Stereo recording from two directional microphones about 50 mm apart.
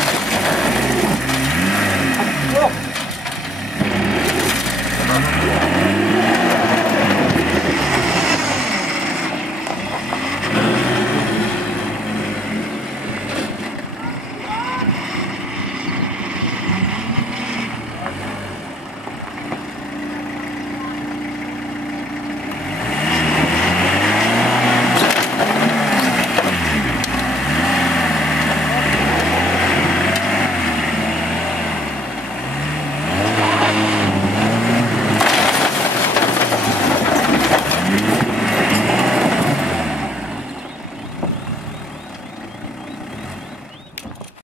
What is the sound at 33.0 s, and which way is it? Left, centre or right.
Vehicle, centre.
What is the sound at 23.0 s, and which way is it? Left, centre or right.
Vehicle, centre.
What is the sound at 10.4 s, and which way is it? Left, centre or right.
Vehicle, centre.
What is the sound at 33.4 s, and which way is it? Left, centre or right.
Vehicle, centre.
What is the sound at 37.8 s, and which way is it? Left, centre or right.
Vehicle, centre.